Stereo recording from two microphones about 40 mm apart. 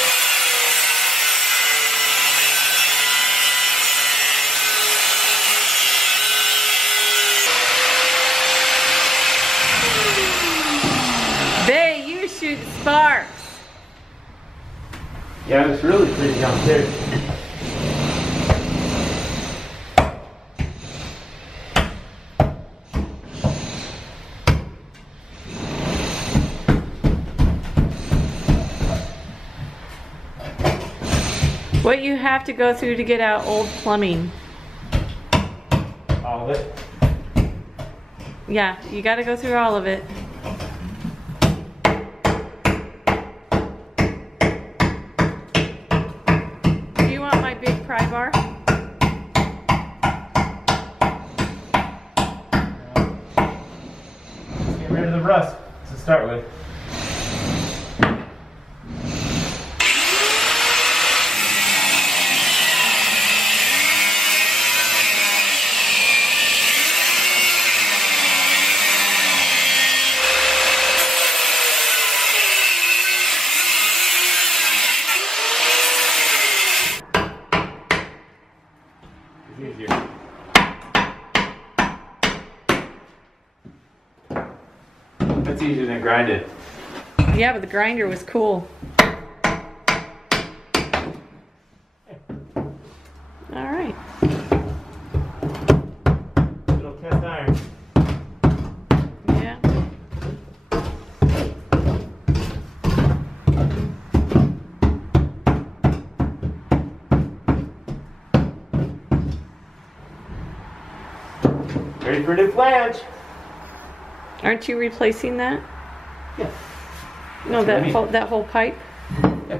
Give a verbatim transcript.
Bay, you shoot sparks. Yeah, it's really pretty downstairs. What you have to go through to get out old plumbing? All of it? Yeah, you got to go through all of it. Do you want my big pry bar? Let's get rid of the rust to start with. Easier. That's easier than grind it. Yeah, but the grinder was cool. All right. Little cast iron. Yeah. Ready for a new flange. Aren't you replacing that? Yeah. No, that whole, that whole pipe?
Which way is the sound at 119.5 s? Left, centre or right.
Centre.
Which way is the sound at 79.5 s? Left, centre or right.
Centre.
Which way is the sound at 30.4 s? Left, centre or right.
Centre.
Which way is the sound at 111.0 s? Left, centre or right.
Centre.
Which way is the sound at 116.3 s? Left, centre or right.
Centre.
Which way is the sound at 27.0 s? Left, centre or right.
Centre.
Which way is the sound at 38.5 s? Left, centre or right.
Centre.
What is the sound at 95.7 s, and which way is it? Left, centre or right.
Music, centre.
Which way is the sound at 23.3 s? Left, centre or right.
Centre.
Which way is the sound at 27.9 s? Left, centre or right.
Centre.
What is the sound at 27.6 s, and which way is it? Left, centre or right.
Music, centre.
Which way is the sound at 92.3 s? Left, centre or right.
Centre.